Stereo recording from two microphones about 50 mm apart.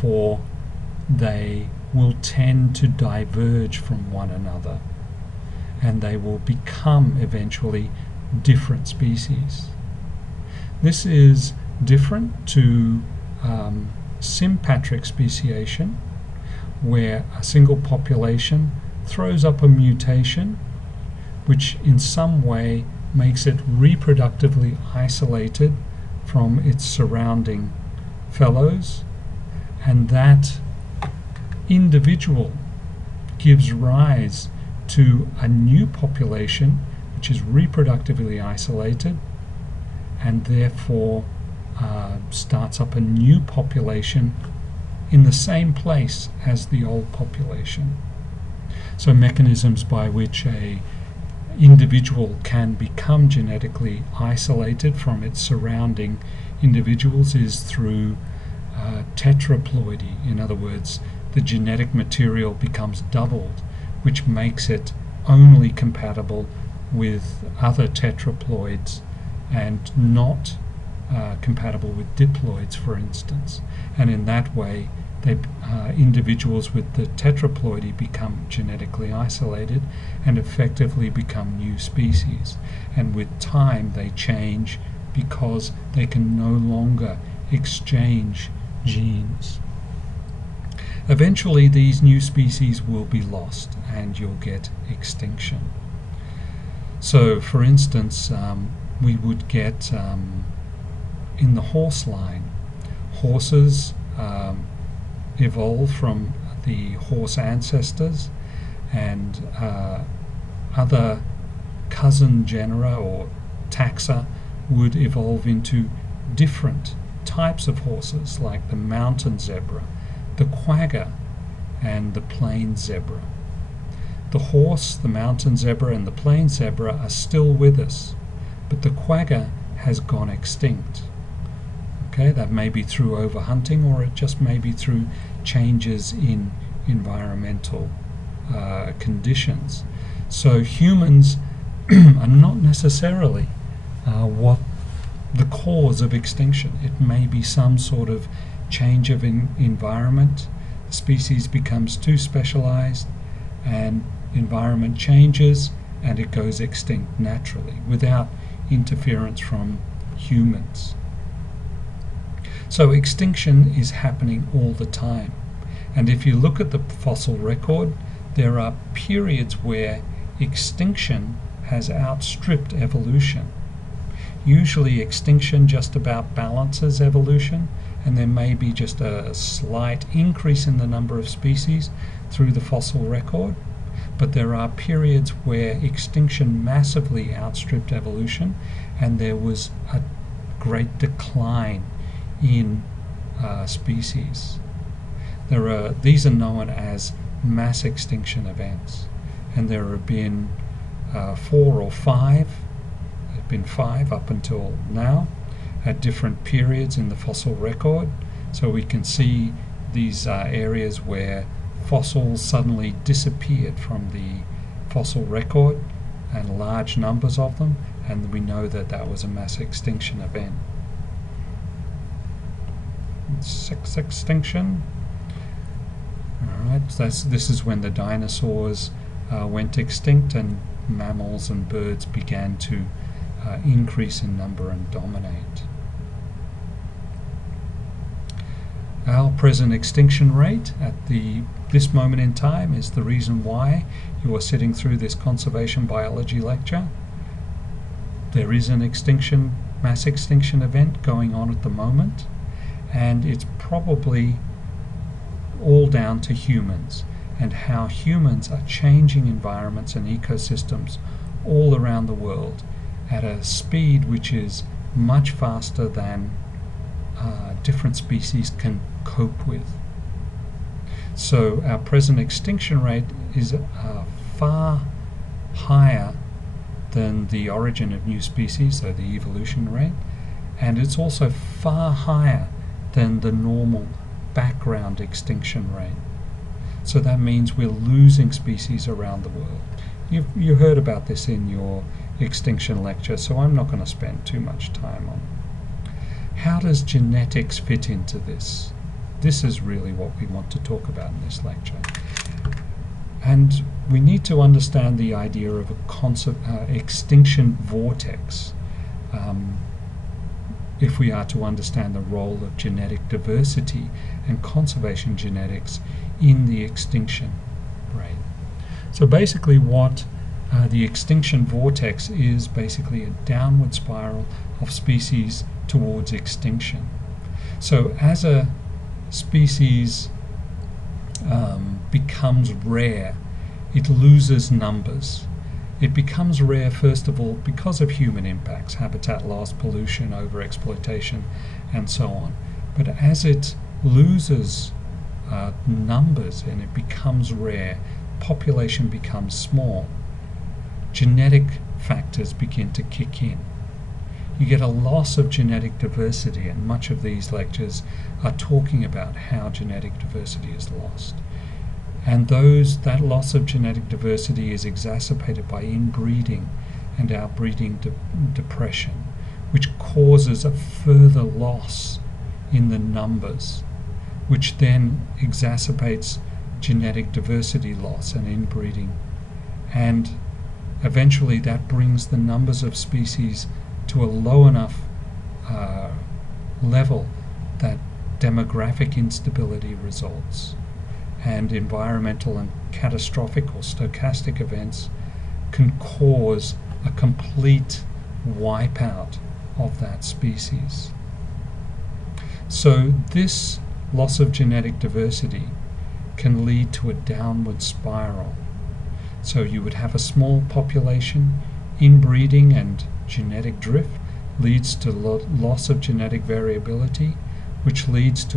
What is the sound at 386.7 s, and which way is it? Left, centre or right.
Speech, centre.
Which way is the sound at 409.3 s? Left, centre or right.
Centre.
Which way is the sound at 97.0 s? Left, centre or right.
Centre.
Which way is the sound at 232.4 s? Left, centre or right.
Centre.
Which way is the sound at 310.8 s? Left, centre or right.
Centre.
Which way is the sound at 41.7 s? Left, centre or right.
Centre.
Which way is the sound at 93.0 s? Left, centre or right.
Centre.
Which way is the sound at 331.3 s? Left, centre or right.
Centre.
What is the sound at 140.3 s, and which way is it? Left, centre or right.
Speech, centre.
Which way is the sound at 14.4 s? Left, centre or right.
Centre.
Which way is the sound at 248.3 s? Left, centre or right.
Centre.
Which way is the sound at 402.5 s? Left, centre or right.
Centre.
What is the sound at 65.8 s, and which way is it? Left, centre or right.
Speech, centre.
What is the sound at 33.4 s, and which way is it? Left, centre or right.
A man's voice, centre.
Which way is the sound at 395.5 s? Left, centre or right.
Centre.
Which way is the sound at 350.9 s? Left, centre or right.
Centre.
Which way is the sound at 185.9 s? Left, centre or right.
Centre.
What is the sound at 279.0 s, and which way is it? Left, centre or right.
Speech, centre.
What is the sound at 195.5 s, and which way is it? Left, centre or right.
Speech, centre.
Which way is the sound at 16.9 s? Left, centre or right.
Centre.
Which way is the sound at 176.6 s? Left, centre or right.
Centre.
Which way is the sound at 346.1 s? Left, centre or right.
Centre.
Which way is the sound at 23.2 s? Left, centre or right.
Centre.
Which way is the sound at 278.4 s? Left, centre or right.
Centre.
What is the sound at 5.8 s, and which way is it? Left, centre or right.
A man's voice, centre.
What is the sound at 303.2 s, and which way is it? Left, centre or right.
Speech, centre.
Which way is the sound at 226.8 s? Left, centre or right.
Centre.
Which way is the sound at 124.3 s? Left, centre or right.
Centre.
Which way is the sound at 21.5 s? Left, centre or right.
Centre.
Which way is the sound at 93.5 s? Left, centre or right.
Centre.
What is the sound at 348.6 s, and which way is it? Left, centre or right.
Speech, centre.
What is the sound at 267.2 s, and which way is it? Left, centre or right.
Speech, centre.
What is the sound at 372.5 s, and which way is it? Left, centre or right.
Speech, centre.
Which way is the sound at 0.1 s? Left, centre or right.
Centre.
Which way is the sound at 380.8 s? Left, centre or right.
Centre.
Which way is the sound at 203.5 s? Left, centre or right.
Centre.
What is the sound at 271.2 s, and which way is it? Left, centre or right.
Speech, centre.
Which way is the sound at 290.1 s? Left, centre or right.
Centre.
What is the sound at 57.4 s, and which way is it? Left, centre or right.
Speech, centre.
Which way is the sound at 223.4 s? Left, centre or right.
Centre.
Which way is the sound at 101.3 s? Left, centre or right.
Centre.